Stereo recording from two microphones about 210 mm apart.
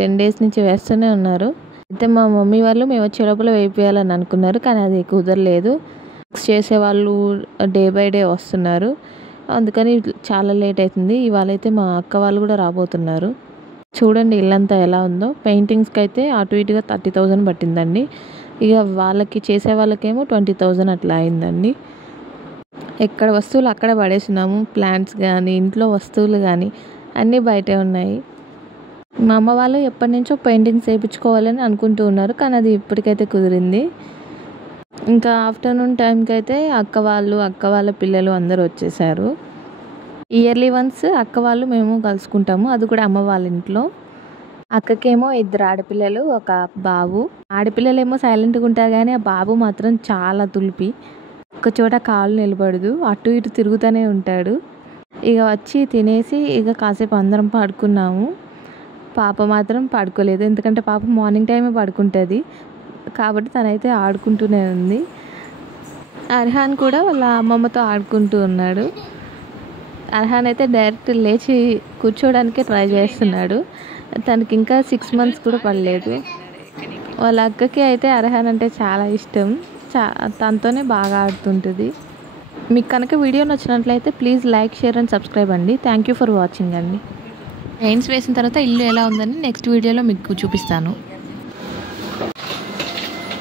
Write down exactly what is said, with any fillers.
Ten days నుంచి వేస్తూనే ఉన్నారు. అయితే మా మమ్మీ వాళ్ళు మేము వచ్చే లోపల వేయిపోయాలని అనుకున్నారు, కానీ అది కుదరలేదు. చేసేవాళ్ళు డే బై డే వస్తున్నారు, అందుకని చాలా లేట్ అవుతుంది. ఇవాళ అయితే మా అక్క వాళ్ళు కూడా రాబోతున్నారు. చూడండి ఇల్లంతా ఎలా ఉందో. పెయింటింగ్స్కి అయితే అటు ఇటుగా థర్టీ థౌజండ్ పట్టిందండి. ఇక వాళ్ళకి చేసే వాళ్ళకేమో ట్వంటీ థౌజండ్ అట్లా అయిందండి. ఎక్కడ వస్తువులు అక్కడ పడేసినాము. ప్లాంట్స్ కానీ ఇంట్లో వస్తువులు కానీ అన్నీ బయటే ఉన్నాయి. మా అమ్మ వాళ్ళు ఎప్పటి నుంచో పెయింటింగ్స్ వేయించుకోవాలని అనుకుంటూ ఉన్నారు, కానీ అది ఇప్పటికైతే కుదిరింది. ఇంకా ఆఫ్టర్నూన్ టైంకి అయితే అక్క వాళ్ళు అక్క వాళ్ళ పిల్లలు అందరూ వచ్చేసారు. ఇయర్లీ వన్స్ అక్క వాళ్ళు మేము కలుసుకుంటాము, అది కూడా అమ్మ వాళ్ళ ఇంట్లో. అక్కకేమో ఇద్దరు ఆడపిల్లలు, ఒక బాబు. ఆడపిల్లలేమో సైలెంట్గా ఉంటారు, కానీ ఆ బాబు మాత్రం చాలా తులిపి. ఒక చోట కాళ్ళు నిలబడదు, అటు ఇటు తిరుగుతూనే ఉంటాడు. ఇక వచ్చి తినేసి ఇక కాసేపు అందరం పడుకున్నాము. పాప మాత్రం పడుకోలేదు, ఎందుకంటే పాప మార్నింగ్ టైమే పడుకుంటుంది కాబట్టి తనైతే ఆడుకుంటూనే ఉంది. అర్హాన్ కూడా వాళ్ళ అమ్మమ్మతో ఆడుకుంటూ ఉన్నాడు. అర్హాన్ అయితే డైరెక్ట్ లేచి కూర్చోవడానికే ట్రై చేస్తున్నాడు. తనకి ఇంకా సిక్స్ మంత్స్ కూడా పడలేదు. వాళ్ళ అక్కకి అయితే అర్హాన్ అంటే చాలా ఇష్టం, చా తనతోనే బాగా ఆడుతుంటుంది. మీకు కనుక వీడియో నచ్చినట్లయితే please like, share and subscribe అండి. థ్యాంక్ యూ ఫర్ వాచింగ్ అండి. పెయింట్స్ వేసిన తర్వాత ఇల్లు ఎలా ఉందని నెక్స్ట్ వీడియోలో మీకు చూపిస్తాను.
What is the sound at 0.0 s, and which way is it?
A woman's voice, 30° right (ahead or behind).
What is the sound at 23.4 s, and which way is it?
Speech, 25° right (ahead or behind).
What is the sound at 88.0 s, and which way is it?
Speech, 25° right (ahead or behind).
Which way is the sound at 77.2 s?
30° right (ahead or behind).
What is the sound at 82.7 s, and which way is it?
Speech, 30° right (ahead or behind).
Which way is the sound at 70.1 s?
30° right (ahead or behind).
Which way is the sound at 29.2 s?
25° right (ahead or behind).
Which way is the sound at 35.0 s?
30° right (ahead or behind).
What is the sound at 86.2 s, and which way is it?
A woman's voice, 45° right (ahead or behind).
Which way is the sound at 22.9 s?
25° right (ahead or behind).